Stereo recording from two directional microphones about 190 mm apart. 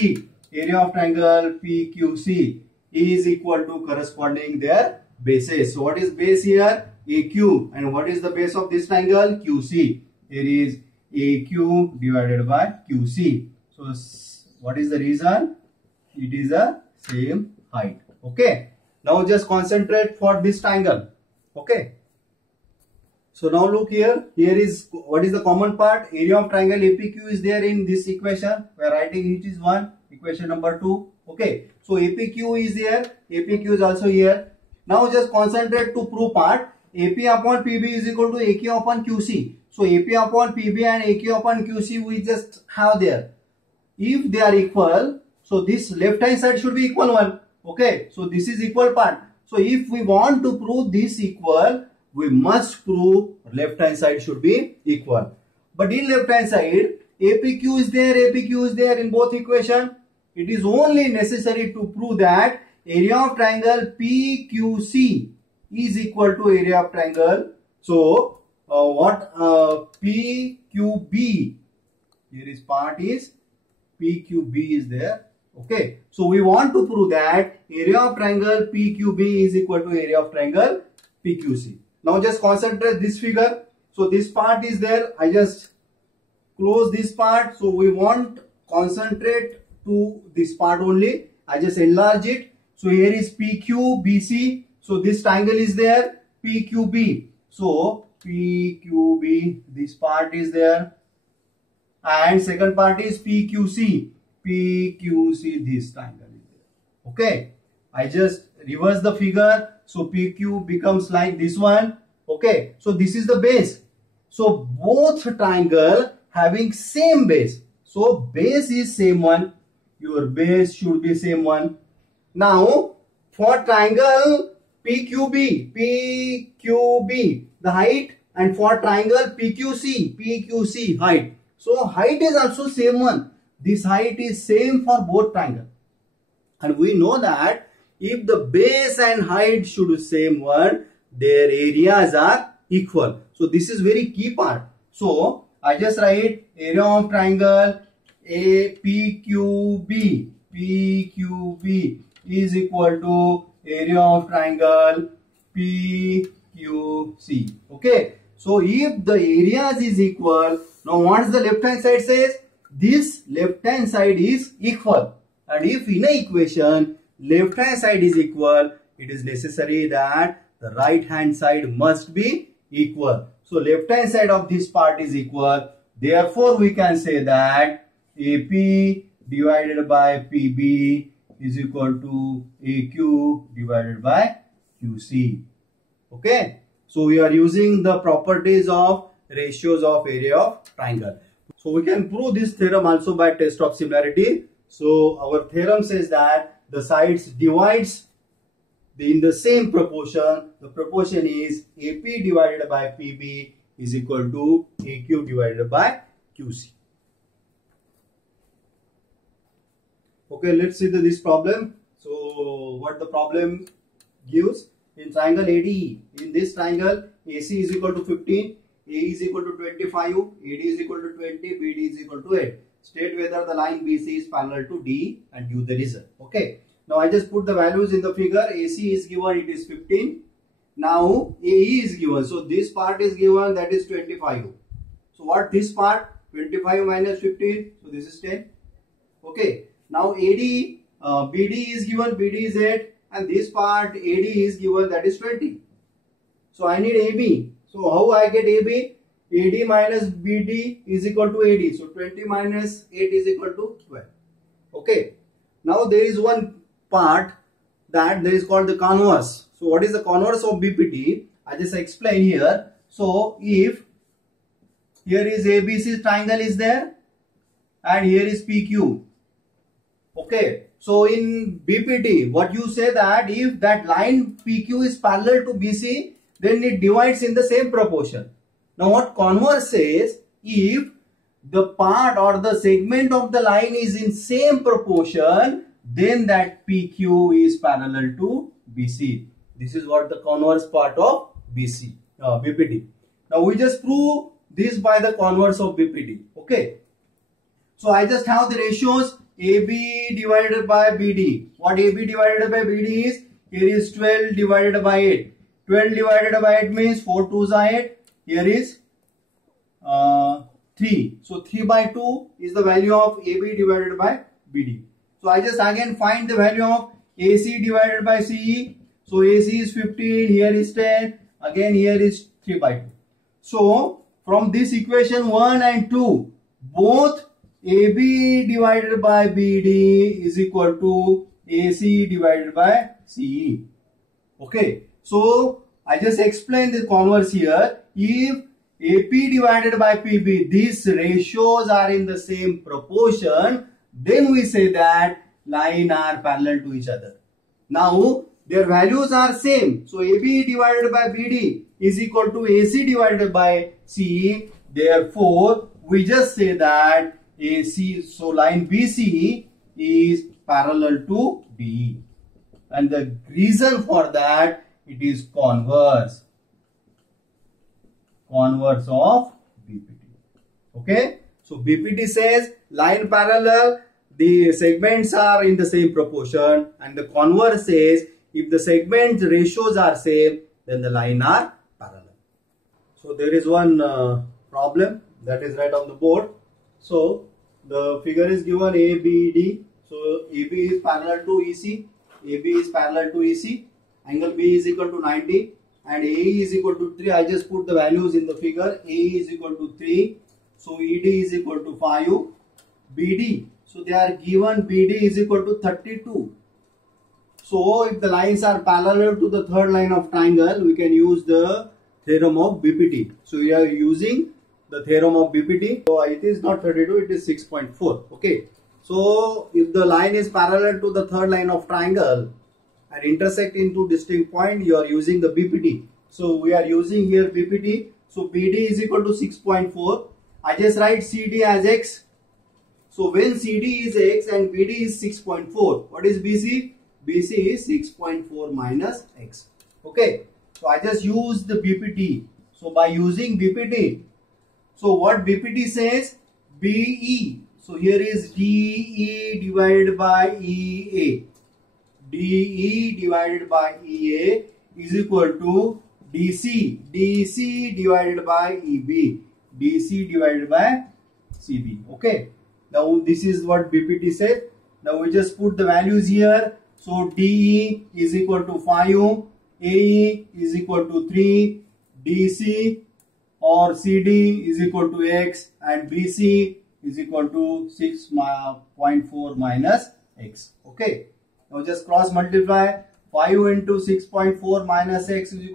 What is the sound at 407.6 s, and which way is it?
Speech, 20° right (ahead or behind).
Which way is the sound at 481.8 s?
10° right (ahead or behind).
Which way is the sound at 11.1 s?
5° right (ahead or behind).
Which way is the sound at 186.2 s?
15° right (ahead or behind).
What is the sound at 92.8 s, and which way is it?
Speech, 10° right (ahead or behind).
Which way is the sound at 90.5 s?
10° right (ahead or behind).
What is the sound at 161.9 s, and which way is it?
A man's voice, 15° right (ahead or behind).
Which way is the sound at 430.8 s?
10° right (ahead or behind).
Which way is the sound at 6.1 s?
10° right (ahead or behind).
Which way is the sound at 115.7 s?
15° right (ahead or behind).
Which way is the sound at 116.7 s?
Centre (ahead or behind).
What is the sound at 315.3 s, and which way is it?
Speech, 10° right (ahead or behind).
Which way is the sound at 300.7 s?
10° right (ahead or behind).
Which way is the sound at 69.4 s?
10° right (ahead or behind).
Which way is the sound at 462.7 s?
15° right (ahead or behind).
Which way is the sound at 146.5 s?
5° right (ahead or behind).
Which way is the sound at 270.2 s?
10° right (ahead or behind).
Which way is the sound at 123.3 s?
5° right (ahead or behind).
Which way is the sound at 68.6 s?
10° right (ahead or behind).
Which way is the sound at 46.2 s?
10° right (ahead or behind).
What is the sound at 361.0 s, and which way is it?
Speech, 10° right (ahead or behind).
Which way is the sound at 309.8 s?
5° right (ahead or behind).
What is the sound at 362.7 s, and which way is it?
Speech, 10° right (ahead or behind).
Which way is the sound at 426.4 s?
15° right (ahead or behind).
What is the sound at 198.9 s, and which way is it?
Speech, 20° right (ahead or behind).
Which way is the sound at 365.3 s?
Centre (ahead or behind).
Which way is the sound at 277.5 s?
15° right (ahead or behind).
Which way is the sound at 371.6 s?
15° right (ahead or behind).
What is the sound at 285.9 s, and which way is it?
Speech, centre (ahead or behind).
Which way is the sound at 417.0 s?
20° right (ahead or behind).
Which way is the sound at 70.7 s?
10° right (ahead or behind).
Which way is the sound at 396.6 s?
20° right (ahead or behind).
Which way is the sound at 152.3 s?
5° right (ahead or behind).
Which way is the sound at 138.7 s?
10° right (ahead or behind).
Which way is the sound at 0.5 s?
10° right (ahead or behind).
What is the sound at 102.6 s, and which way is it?
A man's voice, 10° right (ahead or behind).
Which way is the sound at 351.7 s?
10° right (ahead or behind).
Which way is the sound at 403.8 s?
10° right (ahead or behind).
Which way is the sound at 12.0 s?
5° right (ahead or behind).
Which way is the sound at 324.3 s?
5° right (ahead or behind).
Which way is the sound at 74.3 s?
5° right (ahead or behind).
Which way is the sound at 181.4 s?
Centre (ahead or behind).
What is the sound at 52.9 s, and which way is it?
Speech, 10° right (ahead or behind).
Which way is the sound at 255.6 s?
25° right (ahead or behind).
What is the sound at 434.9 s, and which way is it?
Speech, 10° right (ahead or behind).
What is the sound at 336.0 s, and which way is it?
A man's voice, 10° right (ahead or behind).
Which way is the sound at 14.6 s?
5° right (ahead or behind).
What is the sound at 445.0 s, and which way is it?
Male singing, 15° right (ahead or behind).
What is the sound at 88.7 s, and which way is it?
Speech, 10° right (ahead or behind).